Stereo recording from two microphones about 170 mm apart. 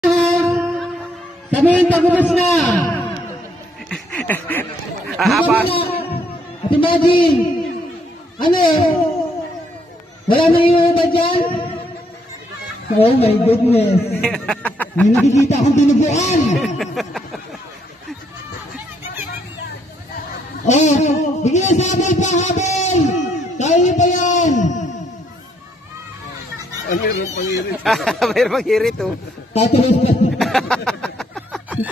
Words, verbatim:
Kami pagubos na. Apa? Ate Magin. Ano yun? Wala na yung ba dyan? Oh my goodness. May nakikita akong dinuguan. Oh, bigyan sa habol pa, habol. Kaya niyo pa yan. Mayroong pangirit. Mayroong pangirit oh. Tatulos pa.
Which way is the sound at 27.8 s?
Centre (ahead or behind).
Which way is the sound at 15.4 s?
40° left (ahead or behind).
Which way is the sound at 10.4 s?
30° left (ahead or behind).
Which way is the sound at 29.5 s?
40° left (ahead or behind).